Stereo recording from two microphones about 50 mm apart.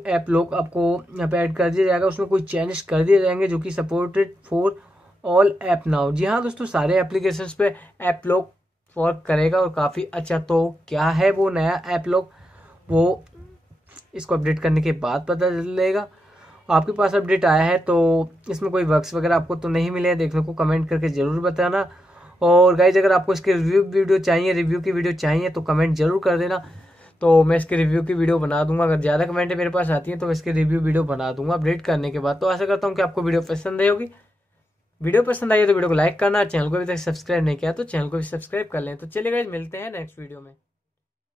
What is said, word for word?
App लोग आपको यहाँ पे ऐड कर दिया जाएगा, उसमें कुछ चेंजेस कर दिए जाएंगे जो कि supported for all app now. जी हाँ दोस्तों, सारे एप्लीकेशंस पे ऐप लॉक वर्क करेगा और काफ़ी अच्छा। तो क्या है वो नया ऐप लॉक, वो इसको अपडेट करने के बाद पता चलेगा। आपके पास अपडेट आया है तो इसमें कोई वर्क्स वगैरह आपको तो नहीं मिले हैं देखने को, कमेंट करके ज़रूर बताना। और गाइज अगर आपको इसके रिव्यू वीडियो चाहिए रिव्यू की वीडियो चाहिए तो कमेंट जरूर कर देना, तो मैं इसके रिव्यू की वीडियो बना दूंगा। अगर ज़्यादा कमेंट मेरे पास आती है तो मैं इसके रिव्यू वीडियो बना दूंगा अपडेट करने के बाद। तो आशा करता हूँ कि आपको वीडियो पसंद आई होगी। वीडियो पसंद आई है तो वीडियो को लाइक करना, चैनल को अभी तक सब्सक्राइब नहीं किया तो चैनल को भी सब्सक्राइब कर लें। तो चलिए गाइज मिलते हैं नेक्स्ट वीडियो में।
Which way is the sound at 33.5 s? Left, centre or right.
Left.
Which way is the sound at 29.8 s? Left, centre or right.
Left.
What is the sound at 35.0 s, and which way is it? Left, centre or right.
Speech, left.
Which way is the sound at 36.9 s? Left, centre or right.
Centre.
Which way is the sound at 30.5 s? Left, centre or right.
Right.